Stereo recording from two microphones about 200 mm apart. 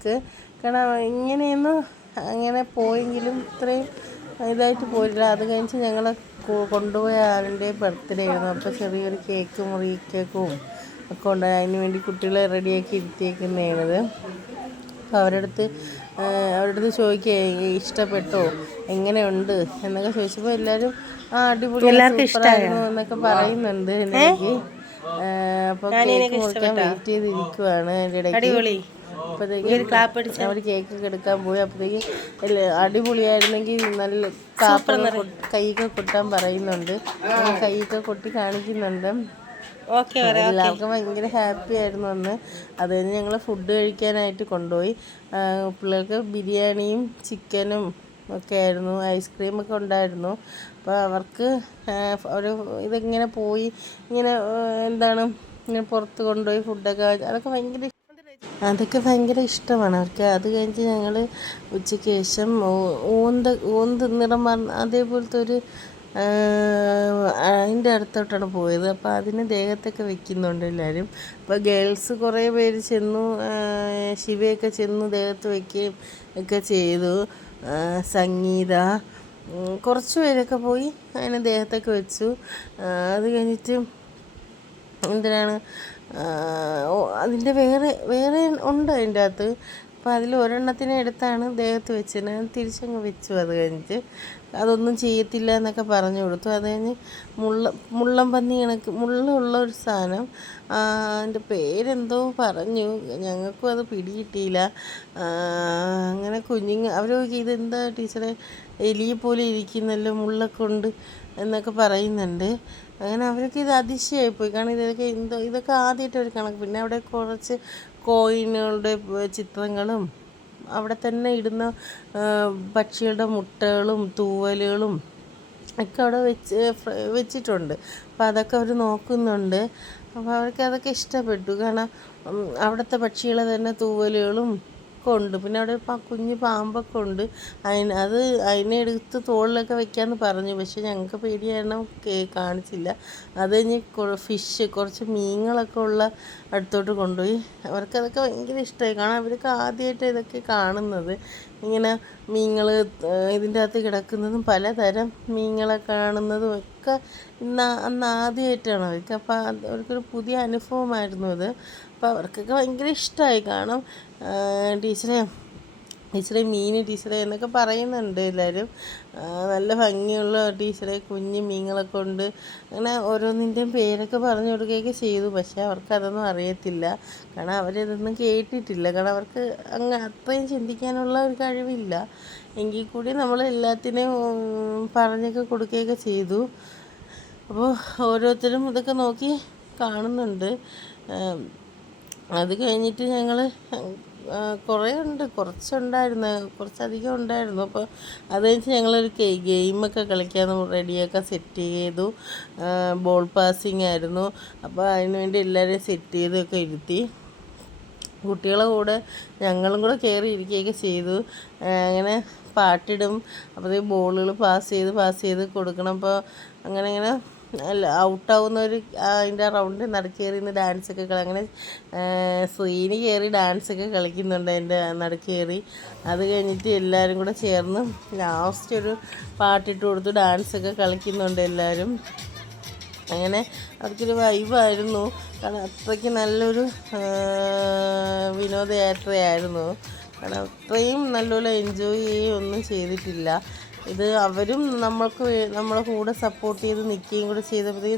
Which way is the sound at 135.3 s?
15° left (ahead or behind).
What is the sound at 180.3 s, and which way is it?
A woman's voice, 20° left (ahead or behind).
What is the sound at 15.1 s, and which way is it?
A woman's voice, 15° left (ahead or behind).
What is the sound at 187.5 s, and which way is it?
A woman's voice, 20° left (ahead or behind).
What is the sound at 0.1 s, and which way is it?
A woman's voice, 15° left (ahead or behind).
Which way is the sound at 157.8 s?
15° left (ahead or behind).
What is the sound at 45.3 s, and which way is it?
A woman's voice, 20° left (ahead or behind).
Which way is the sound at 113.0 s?
15° left (ahead or behind).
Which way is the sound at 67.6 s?
20° left (ahead or behind).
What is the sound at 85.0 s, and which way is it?
Speech, 15° left (ahead or behind).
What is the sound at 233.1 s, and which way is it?
Speech, 20° left (ahead or behind).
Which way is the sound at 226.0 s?
20° left (ahead or behind).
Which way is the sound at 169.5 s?
15° left (ahead or behind).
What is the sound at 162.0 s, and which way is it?
A woman's voice, 20° left (ahead or behind).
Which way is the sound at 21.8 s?
10° right (ahead or behind).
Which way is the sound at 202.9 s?
20° left (ahead or behind).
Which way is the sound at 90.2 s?
15° left (ahead or behind).